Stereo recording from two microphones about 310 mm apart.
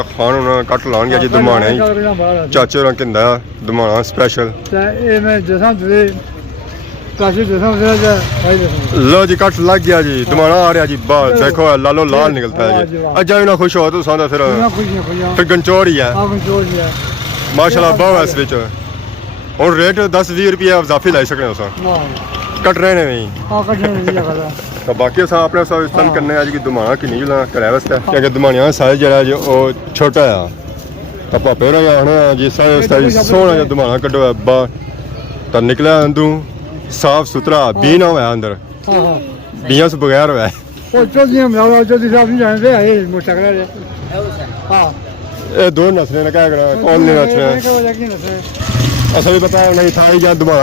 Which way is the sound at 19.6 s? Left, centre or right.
Centre.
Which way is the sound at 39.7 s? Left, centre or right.
Centre.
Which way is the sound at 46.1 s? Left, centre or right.
Left.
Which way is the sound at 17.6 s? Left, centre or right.
Centre.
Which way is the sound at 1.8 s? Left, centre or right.
Left.